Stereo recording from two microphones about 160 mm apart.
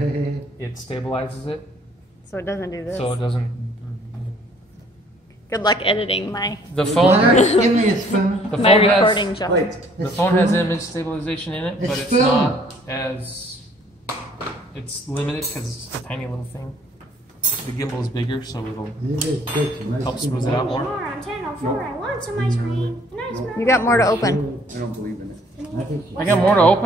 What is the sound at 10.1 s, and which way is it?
A man's voice, 15° left (ahead or behind).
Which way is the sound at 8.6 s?
35° left (ahead or behind).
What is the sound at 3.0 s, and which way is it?
A woman's voice, 35° left (ahead or behind).